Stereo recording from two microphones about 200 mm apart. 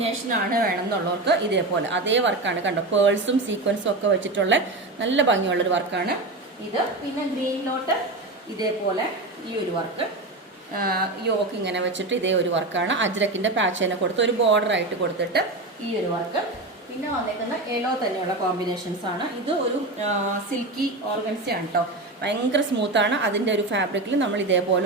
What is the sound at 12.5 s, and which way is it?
A woman's voice, 65° right (ahead or behind).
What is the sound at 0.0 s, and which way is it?
A woman's voice, 45° right (ahead or behind).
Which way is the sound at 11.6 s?
65° right (ahead or behind).